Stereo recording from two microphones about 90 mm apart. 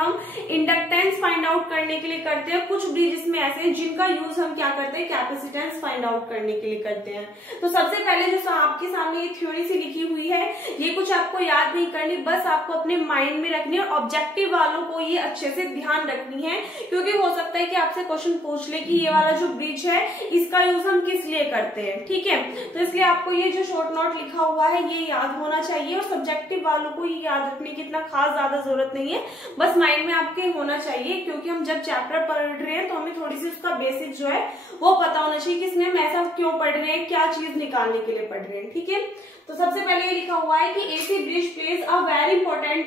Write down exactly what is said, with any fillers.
हम inductance find out करने के लिए करते हैं। कुछ ब्रिजेस में ऐसे हैं जिनका यूज हम क्या करते हैं, कैपेसिटेंस फाइंड आउट करने के लिए करते हैं। तो सबसे पहले जो आपके सामने ये थ्योरी सी लिखी हुई है, ये कुछ आपको याद नहीं करनी, बस आपको अपने माइंड में रखनी है और ऑब्जेक्टिव वालों को ये अच्छे से ध्यान रखनी है, क्योंकि हो सकता है कि आपसे क्वेश्चन पूछ ले कि ये वाला जो ब्रिज है इसका यूज हम किस लिए करते हैं। ठीक है, तो इसलिए आपको ये जो शॉर्ट नोट लिखा हुआ है ये याद होना चाहिए और सब्जेक्टिव वालों को ये याद रखने की इतना खास ज्यादा जरूरत नहीं है, बस माइंड में आपके होना चाहिए, क्योंकि हम जब चैप्टर पढ़ रहे हैं तो हमें थोड़ी सी उसका बेसिक जो है वो पता होना चाहिए कि इसमें हम ऐसा क्यों पढ़ रहे हैं, क्या चीज निकालने के लिए पढ़ रहे हैं। ठीक है, तो सबसे पहले ये लिखा हुआ है कि AC bridge plays a very important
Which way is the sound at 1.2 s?
5° left (ahead or behind).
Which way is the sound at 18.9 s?
20° left (ahead or behind).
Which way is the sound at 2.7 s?
20° right (ahead or behind).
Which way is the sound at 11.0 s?
20° left (ahead or behind).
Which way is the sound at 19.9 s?
35° left (ahead or behind).